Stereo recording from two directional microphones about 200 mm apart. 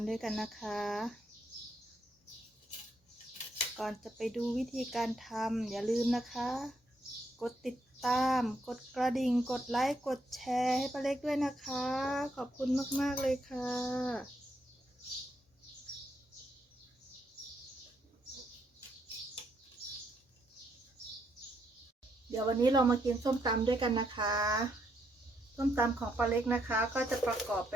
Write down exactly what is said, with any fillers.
ด้วยกันนะคะก่อนจะไปดูวิธีการทำอย่าลืมนะคะกดติดตามกดกระดิ่งกดไลค์กดแชร์ให้ป้าเล็กด้วยนะคะขอบคุณมากๆเลยค่ะเดี๋ยววันนี้เรามากินส้มตำด้วยกันนะคะส้มตำของป้าเล็กนะคะก็จะประกอบไป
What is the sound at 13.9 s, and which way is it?
Bird, 5° left (ahead or behind).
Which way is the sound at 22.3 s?
20° right (ahead or behind).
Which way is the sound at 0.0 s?
Centre (ahead or behind).